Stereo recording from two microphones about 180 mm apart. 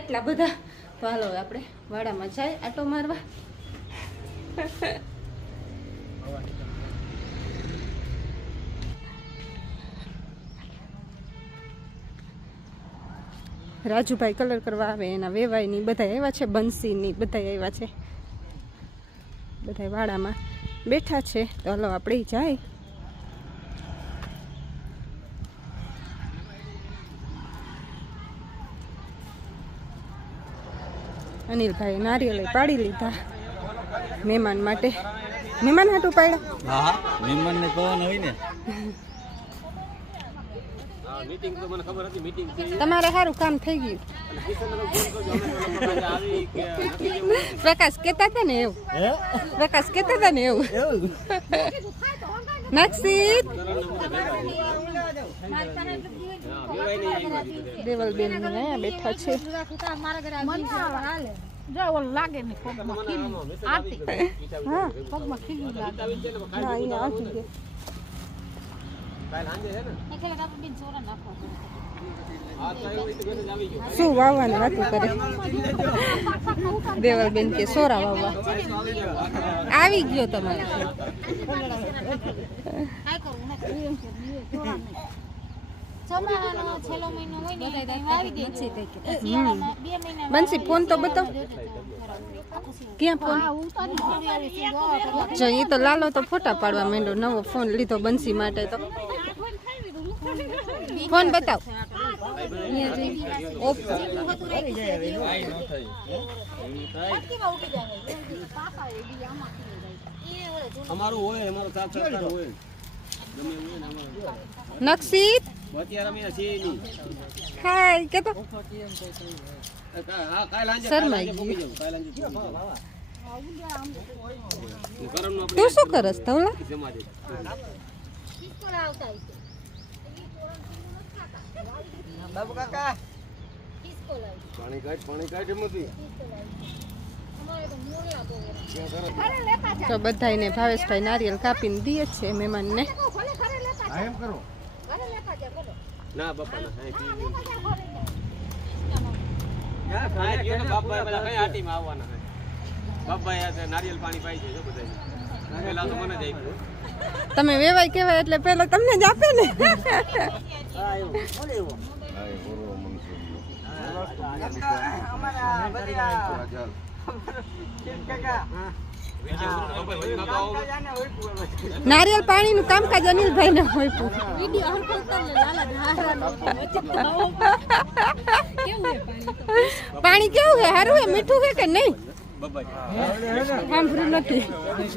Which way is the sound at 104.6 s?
45° left (ahead or behind).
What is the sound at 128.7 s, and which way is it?
Speech, 60° right (ahead or behind).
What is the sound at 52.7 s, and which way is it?
Speech, 10° right (ahead or behind).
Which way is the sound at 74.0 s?
10° right (ahead or behind).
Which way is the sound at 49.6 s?
10° left (ahead or behind).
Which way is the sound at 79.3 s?
Centre (ahead or behind).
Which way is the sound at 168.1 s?
10° left (ahead or behind).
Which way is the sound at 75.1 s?
65° left (ahead or behind).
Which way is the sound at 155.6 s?
5° left (ahead or behind).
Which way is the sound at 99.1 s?
45° right (ahead or behind).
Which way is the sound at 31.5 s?
10° right (ahead or behind).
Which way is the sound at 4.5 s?
Centre (ahead or behind).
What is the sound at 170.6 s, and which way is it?
Speech, 10° left (ahead or behind).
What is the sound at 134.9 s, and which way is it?
Speech, 50° right (ahead or behind).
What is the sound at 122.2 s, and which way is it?
Speech, 60° left (ahead or behind).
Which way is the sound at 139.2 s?
55° right (ahead or behind).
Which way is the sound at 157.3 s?
Centre (ahead or behind).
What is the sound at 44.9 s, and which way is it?
A woman's voice, 10° right (ahead or behind).